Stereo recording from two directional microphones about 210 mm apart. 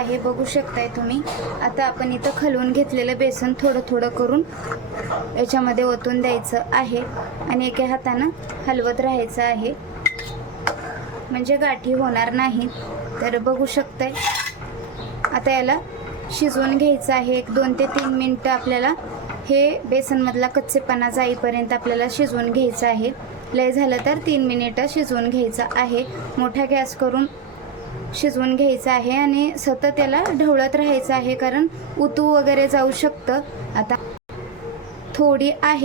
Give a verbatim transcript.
हे बघू शकताय तुम्ही. आता आपण इथं खलवून घेतलेलं बेसन थोडं थोडं करून याच्यामध्ये ओतून द्यायचं आहे आणि एका हातानं हलवत राहायचं आहे म्हणजे गाठी होणार नाहीत. तर बघू शकताय आता याला शिजवून घ्यायचं आहे. एक दोन ते तीन मिनटं आपल्याला हे बेसनमधला कच्चेपणा जाईपर्यंत आपल्याला शिजवून घ्यायचं आहे. लय झालं तर तीन मिनिटं शिजवून घ्यायचं आहे. मोठा गॅस करून शिजवून घ्यायचं आहे आणि सतत याला ढवळत राहायचं आहे कारण उतू वगैरे जाऊ शकतं. आता थोडी आहे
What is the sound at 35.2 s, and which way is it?
A woman's voice, 50° right (ahead or behind).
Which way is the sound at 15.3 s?
55° right (ahead or behind).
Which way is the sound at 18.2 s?
50° right (ahead or behind).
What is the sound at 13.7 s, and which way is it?
A woman's voice, 55° right (ahead or behind).